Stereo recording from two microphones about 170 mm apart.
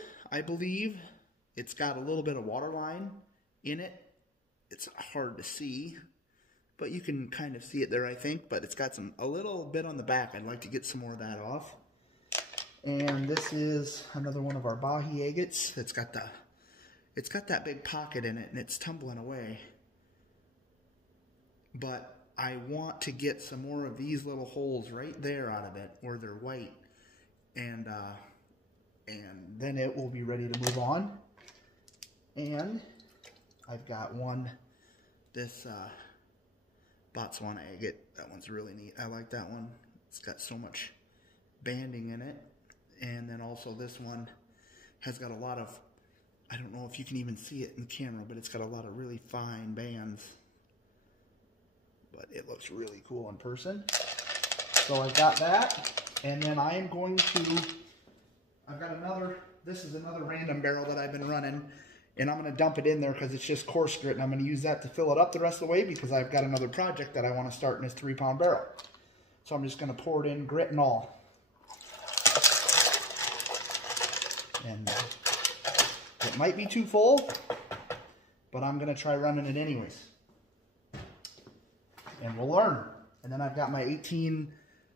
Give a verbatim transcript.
I believe. It's got a little bit of waterline in it. It's hard to see, but you can kind of see it there, I think. But it's got some a little bit on the back. I'd like to get some more of that off. And this is another one of our Bahi agates. It's got the, it's got that big pocket in it, and it's tumbling away. But I want to get some more of these little holes right there out of it, where they're white, and uh, and then it will be ready to move on. And I've got one, this uh, Botswana agate. That one's really neat. I like that one. It's got so much banding in it. And then also this one has got a lot of, I don't know if you can even see it in the camera, but it's got a lot of really fine bands. But it looks really cool in person. So I've got that. And then I am going to, I've got another, this is another random barrel that I've been running. And I'm going to dump it in there because it's just coarse grit. And I'm going to use that to fill it up the rest of the way because I've got another project that I want to start in this three pound barrel. So I'm just going to pour it in, grit and all. And it might be too full, but I'm going to try running it anyways. And we'll learn. And then I've got my eighteen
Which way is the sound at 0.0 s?
50° left (ahead or behind).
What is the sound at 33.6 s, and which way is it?
Speech, 30° left (ahead or behind).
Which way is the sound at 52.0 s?
50° left (ahead or behind).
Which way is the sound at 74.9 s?
15° left (ahead or behind).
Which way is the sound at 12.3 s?
15° left (ahead or behind).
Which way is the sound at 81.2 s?
60° left (ahead or behind).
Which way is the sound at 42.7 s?
55° left (ahead or behind).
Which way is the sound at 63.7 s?
45° left (ahead or behind).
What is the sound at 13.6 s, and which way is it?
Speech, 25° left (ahead or behind).